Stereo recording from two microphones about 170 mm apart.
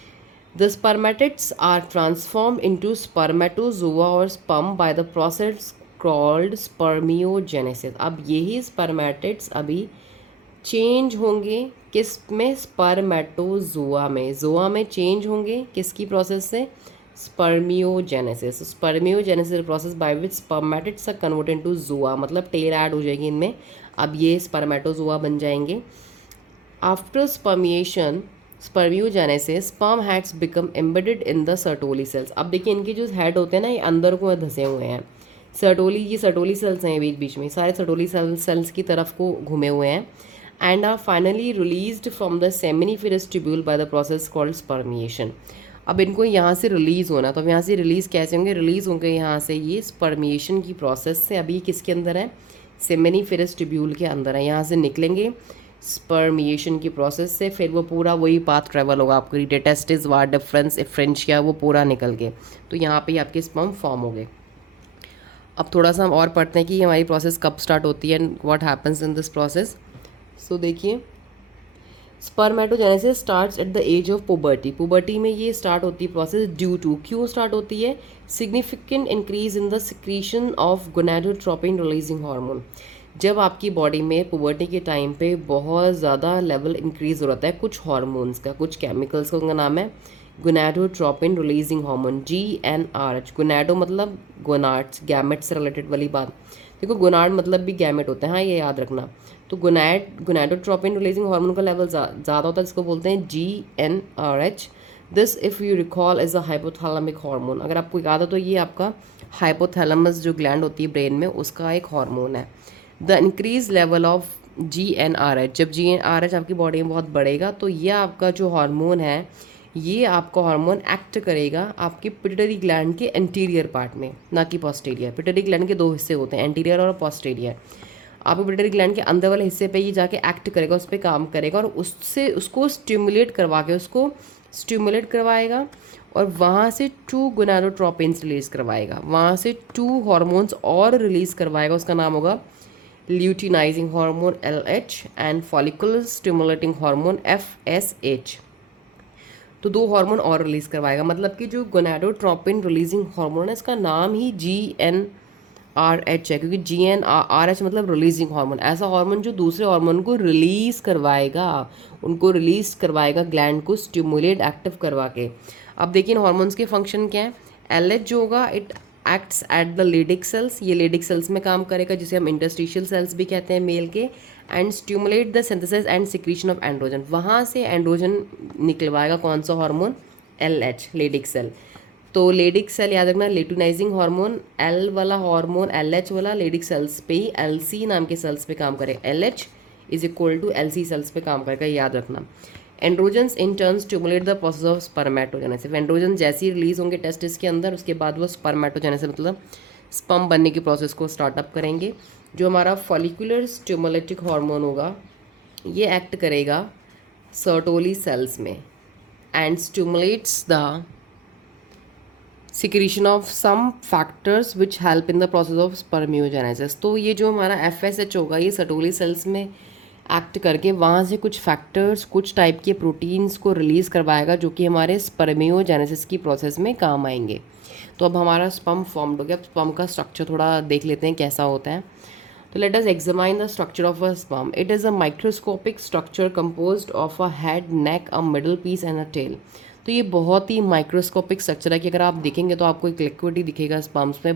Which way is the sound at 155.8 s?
50° right (ahead or behind).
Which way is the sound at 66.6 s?
65° right (ahead or behind).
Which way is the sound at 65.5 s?
65° right (ahead or behind).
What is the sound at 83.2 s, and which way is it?
A woman's voice, 45° right (ahead or behind).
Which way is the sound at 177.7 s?
55° right (ahead or behind).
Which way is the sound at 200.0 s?
75° right (ahead or behind).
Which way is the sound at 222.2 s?
45° right (ahead or behind).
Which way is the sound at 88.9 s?
40° right (ahead or behind).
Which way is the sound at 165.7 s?
60° right (ahead or behind).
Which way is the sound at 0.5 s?
45° right (ahead or behind).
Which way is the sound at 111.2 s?
60° right (ahead or behind).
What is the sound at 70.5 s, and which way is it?
Speech, 25° right (ahead or behind).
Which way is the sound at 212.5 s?
55° right (ahead or behind).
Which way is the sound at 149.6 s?
50° right (ahead or behind).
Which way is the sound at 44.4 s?
45° right (ahead or behind).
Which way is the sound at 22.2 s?
40° right (ahead or behind).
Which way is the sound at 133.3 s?
55° right (ahead or behind).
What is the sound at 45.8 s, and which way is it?
Speech, 55° right (ahead or behind).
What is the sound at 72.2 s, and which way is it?
A woman's voice, 30° right (ahead or behind).